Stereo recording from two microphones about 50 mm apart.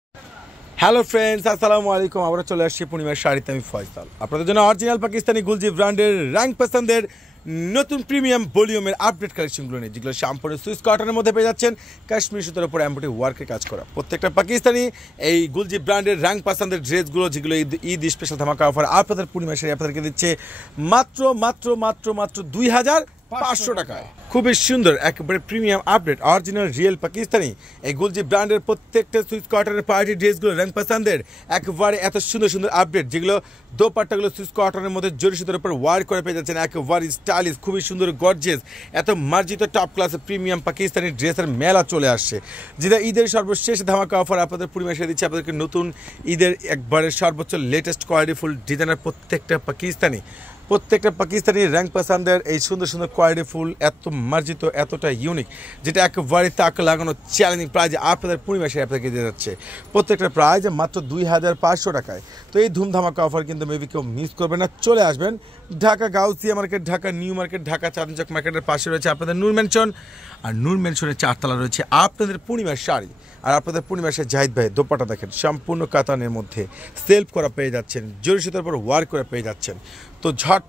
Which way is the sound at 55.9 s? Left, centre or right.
Right.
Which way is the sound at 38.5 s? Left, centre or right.
Centre.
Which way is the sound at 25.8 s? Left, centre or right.
Right.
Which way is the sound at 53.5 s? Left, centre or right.
Right.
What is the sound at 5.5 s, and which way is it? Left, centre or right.
Speech, right.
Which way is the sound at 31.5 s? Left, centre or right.
Centre.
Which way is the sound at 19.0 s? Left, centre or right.
Right.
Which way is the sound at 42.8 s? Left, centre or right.
Right.